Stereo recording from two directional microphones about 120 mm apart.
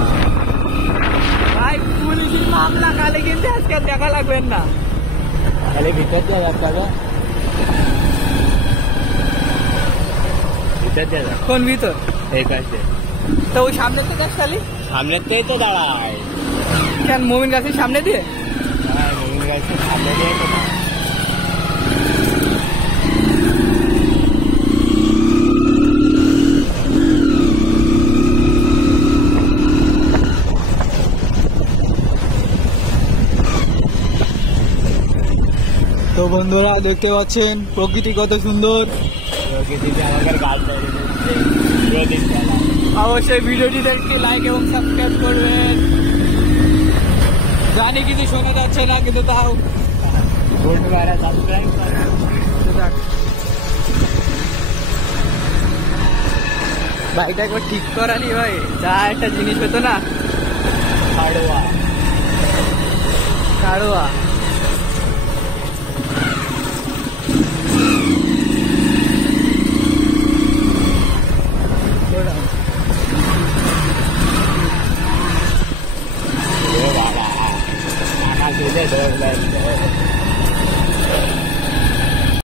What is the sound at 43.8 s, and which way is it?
Vehicle, 30° left (ahead or behind).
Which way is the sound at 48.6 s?
60° left (ahead or behind).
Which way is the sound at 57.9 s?
Centre (ahead or behind).